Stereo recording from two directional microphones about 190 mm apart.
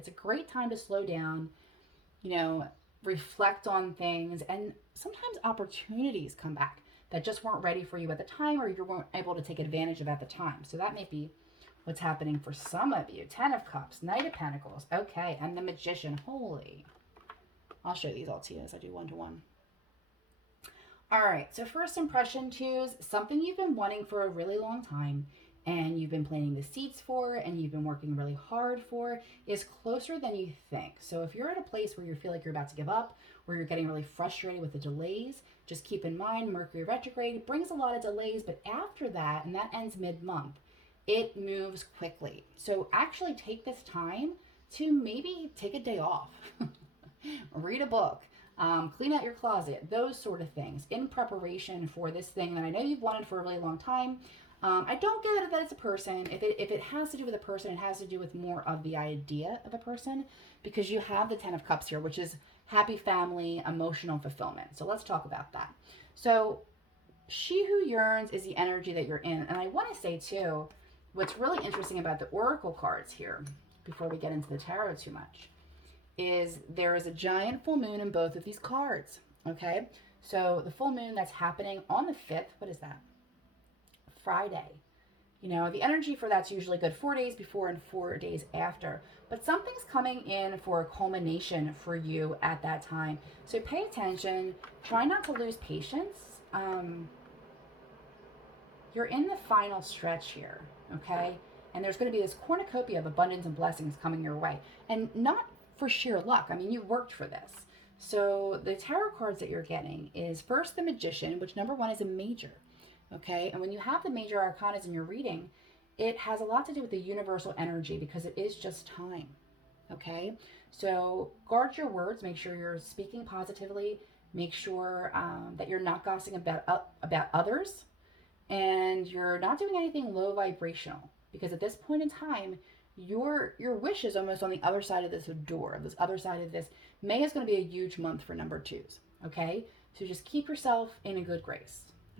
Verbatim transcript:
It's a great time to slow down, you know, reflect on things, and sometimes opportunities come back that just weren't ready for you at the time, or you weren't able to take advantage of at the time. So that may be what's happening for some of you. Ten of Cups, Knight of Pentacles. Okay, and the Magician. Holy. I'll show these all to you as I do one-to-one. All right, so first impression, twos, something you've been wanting for a really long time, and you've been planting the seeds for, and you've been working really hard for, is closer than you think. So if you're at a place where you feel like you're about to give up, where you're getting really frustrated with the delays, just keep in mind Mercury retrograde brings a lot of delays, but after that, and that ends mid-month, it moves quickly. So actually take this time to maybe take a day off, read a book, um, clean out your closet, those sort of things in preparation for this thing that I know you've wanted for a really long time. Um, I don't get it that it's a person. If it, if it has to do with a person, it has to do with more of the idea of a person, because you have the Ten of Cups here, which is happy family, emotional fulfillment. So let's talk about that. So she who yearns is the energy that you're in. And I want to say too, what's really interesting about the Oracle cards here, before we get into the tarot too much, is there is a giant full moon in both of these cards. Okay. So the full moon that's happening on the fifth, what is that? Friday. You know, the energy for that's usually good four days before and four days after. But something's coming in for a culmination for you at that time. So pay attention. Try not to lose patience. Um, you're in the final stretch here, okay? And there's going to be this cornucopia of abundance and blessings coming your way. And not for sheer luck. I mean, you worked for this. So the tarot cards that you're getting is first the Magician, which number one is a major. Okay, and when you have the major arcanas in your reading, it has a lot to do with the universal energy, because it is just time. Okay, so guard your words. Make sure you're speaking positively. Make sure um, that you're not gossiping about uh, about others, and you're not doing anything low vibrational, because at this point in time, your your wish is almost on the other side of this door. This other side of this. May is going to be a huge month for number twos. Okay, so just keep yourself in a good grace.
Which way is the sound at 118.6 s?
30° right (ahead or behind).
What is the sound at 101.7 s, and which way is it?
Speech, 30° right (ahead or behind).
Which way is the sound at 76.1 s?
35° right (ahead or behind).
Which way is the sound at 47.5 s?
35° right (ahead or behind).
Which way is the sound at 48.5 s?
35° right (ahead or behind).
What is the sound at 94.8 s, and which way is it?
Speech, 30° right (ahead or behind).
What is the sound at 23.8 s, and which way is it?
Speech, 35° right (ahead or behind).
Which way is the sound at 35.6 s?
35° right (ahead or behind).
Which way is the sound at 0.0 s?
30° right (ahead or behind).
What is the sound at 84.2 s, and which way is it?
Speech, 25° right (ahead or behind).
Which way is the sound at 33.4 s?
35° right (ahead or behind).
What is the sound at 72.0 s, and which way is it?
Speech, 30° right (ahead or behind).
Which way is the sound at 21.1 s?
35° right (ahead or behind).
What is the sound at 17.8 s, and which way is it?
Speech, 30° right (ahead or behind).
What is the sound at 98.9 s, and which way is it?
Speech, 25° right (ahead or behind).